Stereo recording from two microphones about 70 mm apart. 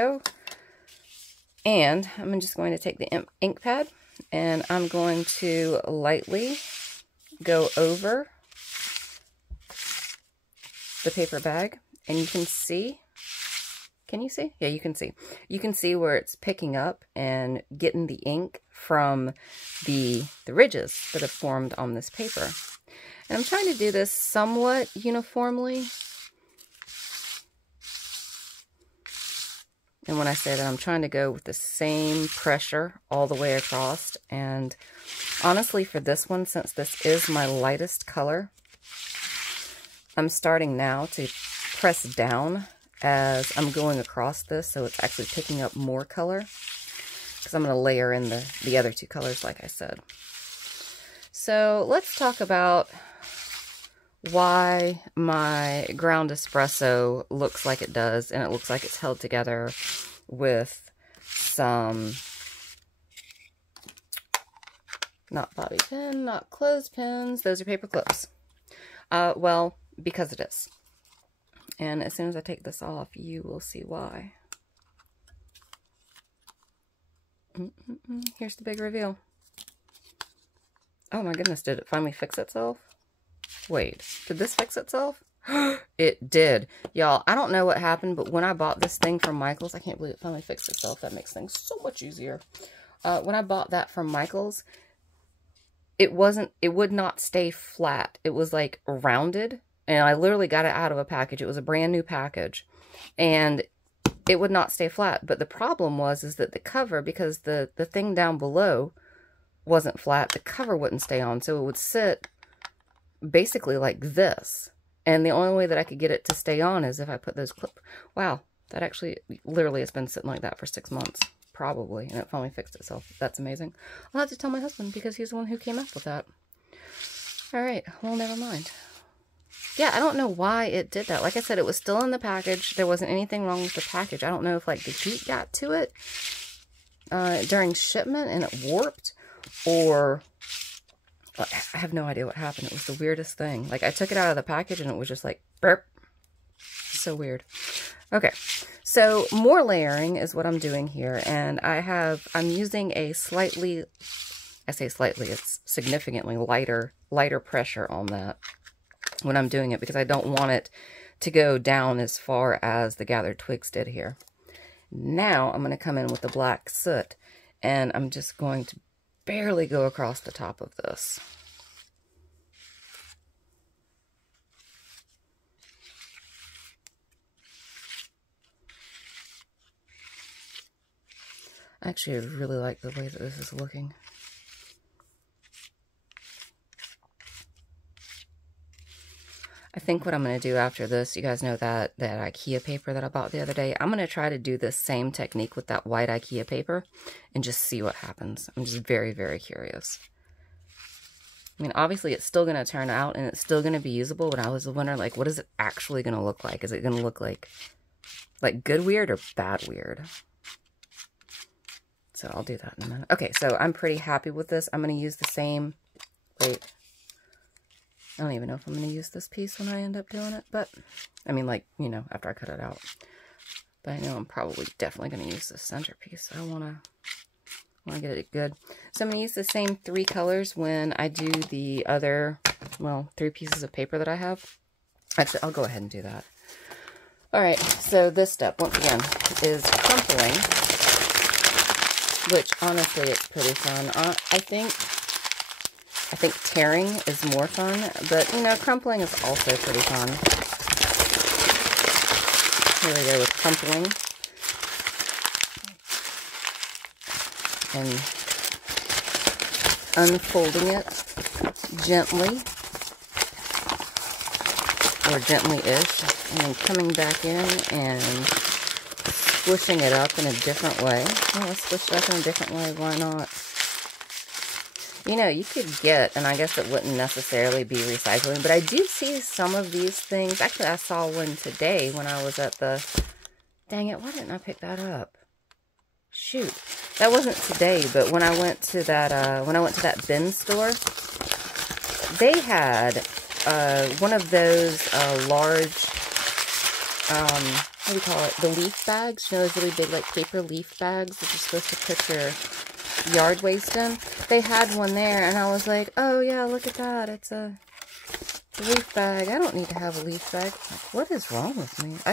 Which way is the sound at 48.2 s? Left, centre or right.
Left.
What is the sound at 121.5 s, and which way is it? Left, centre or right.
Speech, left.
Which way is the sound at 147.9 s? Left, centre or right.
Left.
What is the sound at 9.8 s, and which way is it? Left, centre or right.
Tearing, left.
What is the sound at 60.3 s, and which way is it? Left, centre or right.
Speech, left.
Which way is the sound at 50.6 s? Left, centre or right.
Right.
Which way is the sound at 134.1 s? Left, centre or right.
Left.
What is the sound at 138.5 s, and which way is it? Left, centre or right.
Speech, left.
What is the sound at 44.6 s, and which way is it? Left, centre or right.
Speech, left.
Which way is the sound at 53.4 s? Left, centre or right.
Right.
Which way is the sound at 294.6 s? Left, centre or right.
Centre.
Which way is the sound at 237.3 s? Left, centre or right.
Left.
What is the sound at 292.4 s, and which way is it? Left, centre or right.
Speech, left.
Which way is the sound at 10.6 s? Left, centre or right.
Left.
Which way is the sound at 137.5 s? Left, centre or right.
Left.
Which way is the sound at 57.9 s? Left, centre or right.
Centre.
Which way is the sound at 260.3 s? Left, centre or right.
Centre.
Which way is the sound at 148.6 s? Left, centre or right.
Left.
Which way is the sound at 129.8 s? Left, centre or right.
Centre.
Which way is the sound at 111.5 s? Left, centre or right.
Left.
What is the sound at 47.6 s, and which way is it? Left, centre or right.
Speech, left.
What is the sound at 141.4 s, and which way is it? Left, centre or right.
Speech, left.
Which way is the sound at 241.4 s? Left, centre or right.
Centre.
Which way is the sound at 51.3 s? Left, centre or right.
Centre.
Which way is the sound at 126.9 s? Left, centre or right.
Right.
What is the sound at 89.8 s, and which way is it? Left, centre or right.
Speech, left.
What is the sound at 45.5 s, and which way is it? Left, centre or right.
Speech, left.